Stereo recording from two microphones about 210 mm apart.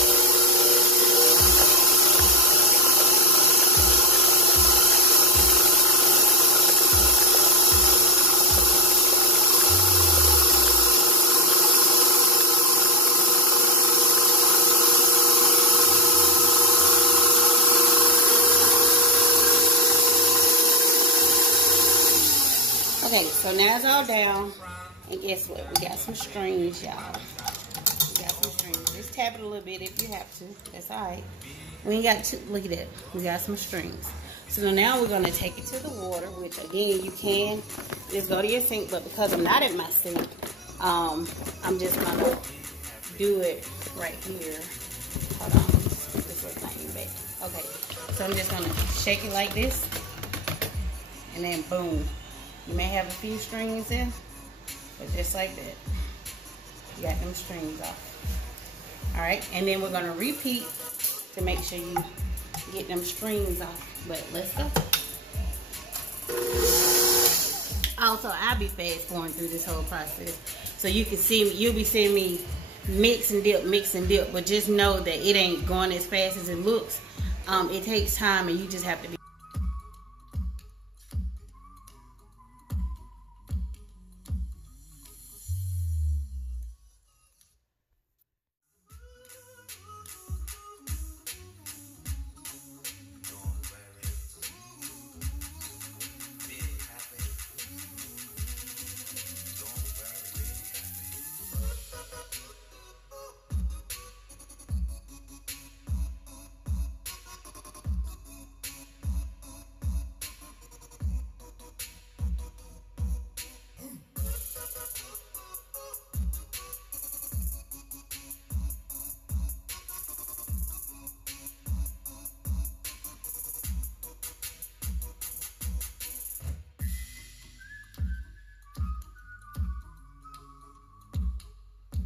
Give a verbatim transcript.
Okay, so now it's all down, and guess what? We got some strings, y'all. We got some strings. Just tap it a little bit if you have to. That's all right. We ain't got to, look at that. We got some strings. So now we're going to take it to the water, which again, you can just go to your sink, but because I'm not at my sink, um, I'm just going to do it right here. Hold on. This was not even bad. Okay, so I'm just going to shake it like this, and then boom. You may have a few strings in, but just like that, you got them strings off. All right, and then we're gonna repeat to make sure you get them strings off. But let's go. Also, I'll be fast forwarding through this whole process, so you can see me. You'll be seeing me mix and dip, mix and dip. But just know that it ain't going as fast as it looks. Um, it takes time, and you just have to be.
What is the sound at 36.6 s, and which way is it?
A woman's voice, 15° right (ahead or behind).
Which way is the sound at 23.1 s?
20° right (ahead or behind).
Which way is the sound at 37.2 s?
20° right (ahead or behind).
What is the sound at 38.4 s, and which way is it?
A woman's voice, 15° left (ahead or behind).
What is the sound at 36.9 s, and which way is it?
Dishes, centre (ahead or behind).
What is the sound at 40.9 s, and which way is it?
A woman's voice, 15° right (ahead or behind).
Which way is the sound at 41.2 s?
Centre (ahead or behind).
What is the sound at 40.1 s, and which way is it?
Dishes, centre (ahead or behind).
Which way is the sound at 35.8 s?
Centre (ahead or behind).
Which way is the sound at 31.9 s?
10° right (ahead or behind).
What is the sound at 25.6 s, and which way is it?
Dishes, centre (ahead or behind).